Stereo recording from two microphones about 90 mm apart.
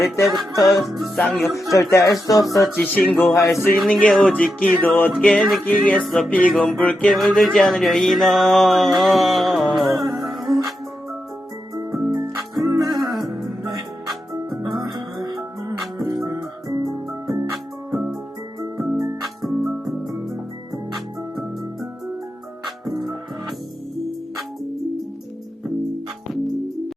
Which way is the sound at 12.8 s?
50° right (ahead or behind).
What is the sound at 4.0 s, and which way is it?
Music, 10° left (ahead or behind).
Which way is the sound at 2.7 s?
20° left (ahead or behind).